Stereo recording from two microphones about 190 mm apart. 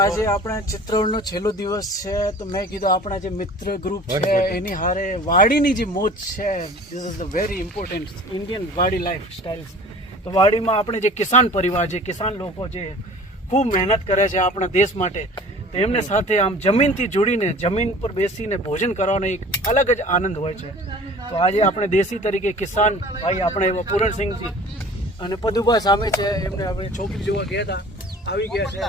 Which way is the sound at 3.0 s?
35° left (ahead or behind).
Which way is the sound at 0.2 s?
15° left (ahead or behind).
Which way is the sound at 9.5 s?
25° left (ahead or behind).